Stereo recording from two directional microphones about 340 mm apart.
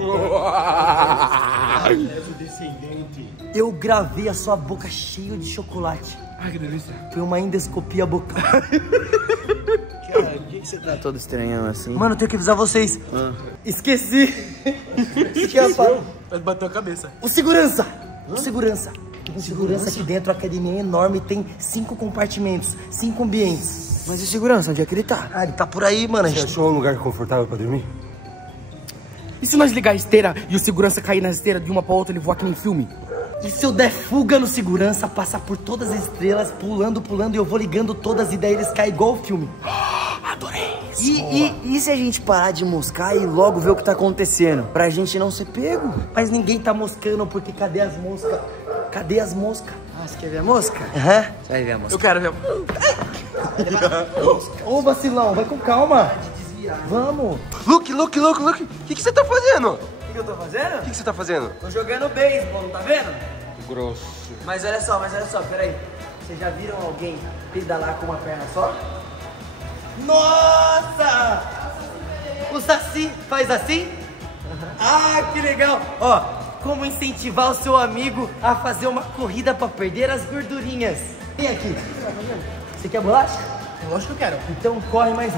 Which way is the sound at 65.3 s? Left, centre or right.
Centre.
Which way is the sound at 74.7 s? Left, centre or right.
Right.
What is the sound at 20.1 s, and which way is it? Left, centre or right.
A man's voice, centre.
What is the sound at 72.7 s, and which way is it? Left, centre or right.
A man's voice, centre.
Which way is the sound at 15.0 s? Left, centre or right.
Centre.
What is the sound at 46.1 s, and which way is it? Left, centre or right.
Speech, centre.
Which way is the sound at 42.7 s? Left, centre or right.
Centre.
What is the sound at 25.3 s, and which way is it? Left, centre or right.
Speech, centre.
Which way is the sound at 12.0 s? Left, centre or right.
Centre.